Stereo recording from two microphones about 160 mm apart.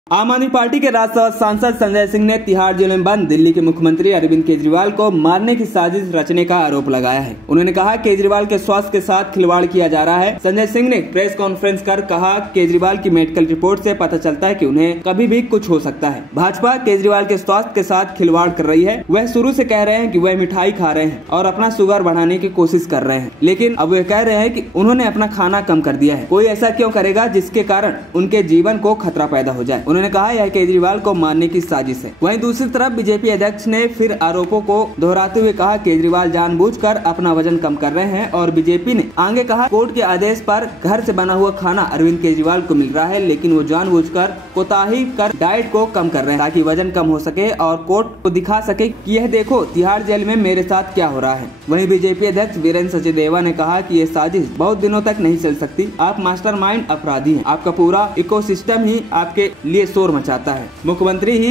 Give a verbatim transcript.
आम आदमी पार्टी के राज्यसभा सांसद संजय सिंह ने तिहाड़ जेल में बंद दिल्ली के मुख्यमंत्री अरविंद केजरीवाल को मारने की साजिश रचने का आरोप लगाया है। उन्होंने कहा केजरीवाल के स्वास्थ्य के साथ खिलवाड़ किया जा रहा है। संजय सिंह ने प्रेस कॉन्फ्रेंस कर कहा केजरीवाल की मेडिकल रिपोर्ट से पता चलता है कि उन्हें कभी भी कुछ हो सकता है। भाजपा केजरीवाल के स्वास्थ्य के साथ खिलवाड़ कर रही है। वह शुरू से कह रहे हैं कि वह मिठाई खा रहे हैं और अपना शुगर बढ़ाने की कोशिश कर रहे हैं, लेकिन अब वे कह रहे हैं कि उन्होंने अपना खाना कम कर दिया है। कोई ऐसा क्यों करेगा जिसके कारण उनके जीवन को खतरा पैदा हो जाए। उन्होंने कहा यह केजरीवाल को मारने की साजिश है। वहीं दूसरी तरफ बीजेपी अध्यक्ष ने फिर आरोपों को दोहराते हुए कहा केजरीवाल जानबूझकर अपना वजन कम कर रहे हैं और बीजेपी ने आगे कहा कोर्ट के आदेश पर घर से बना हुआ खाना अरविंद केजरीवाल को मिल रहा है, लेकिन वो जानबूझकर कोताही कर डाइट को कम कर रहे हैं ताकि वजन कम हो सके और कोर्ट को दिखा सके कि यह देखो तिहाड़ जेल में मेरे साथ क्या हो रहा है। वहीं बीजेपी अध्यक्ष वीरेंद्र सचदेवा ने कहा कि ये साजिश बहुत दिनों तक नहीं चल सकती। आप मास्टरमाइंड अपराधी हैं। आपका पूरा इकोसिस्टम ही आपके लिए शोर मचाता है। मुख्यमंत्री ही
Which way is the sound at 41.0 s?
20° right (ahead or behind).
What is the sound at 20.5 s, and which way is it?
A man's voice, 30° right (ahead or behind).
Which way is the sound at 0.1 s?
30° right (ahead or behind).